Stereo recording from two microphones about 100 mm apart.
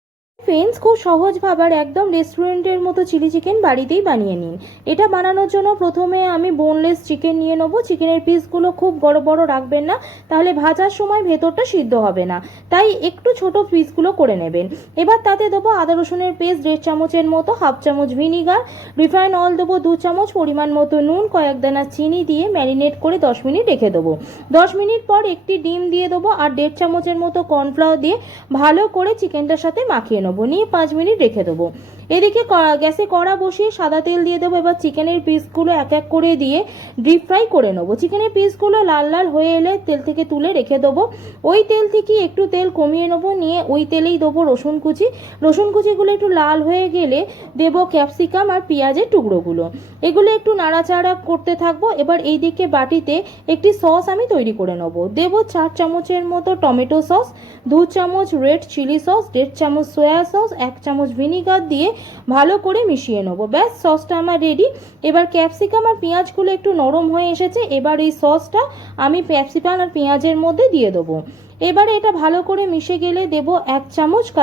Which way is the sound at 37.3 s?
35° right (ahead or behind).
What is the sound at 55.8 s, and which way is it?
A woman's voice, 35° right (ahead or behind).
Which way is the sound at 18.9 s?
35° right (ahead or behind).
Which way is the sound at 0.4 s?
40° right (ahead or behind).